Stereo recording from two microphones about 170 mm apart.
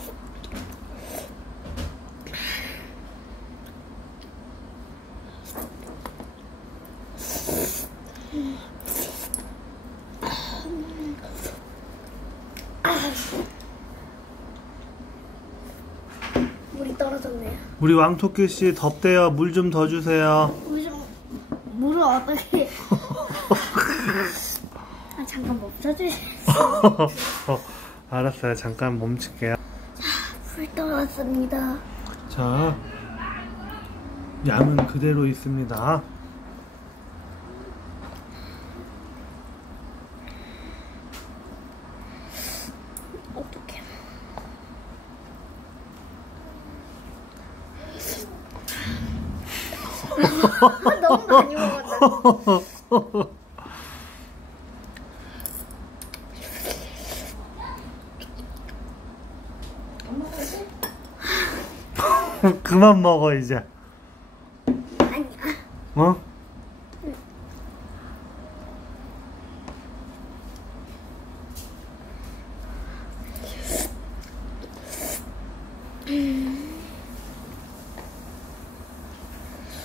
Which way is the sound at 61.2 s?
10° right (ahead or behind).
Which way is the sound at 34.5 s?
35° left (ahead or behind).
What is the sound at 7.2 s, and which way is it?
Snort, centre (ahead or behind).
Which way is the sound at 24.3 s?
20° right (ahead or behind).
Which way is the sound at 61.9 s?
5° left (ahead or behind).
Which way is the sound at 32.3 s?
30° left (ahead or behind).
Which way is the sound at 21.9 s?
20° right (ahead or behind).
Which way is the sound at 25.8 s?
10° right (ahead or behind).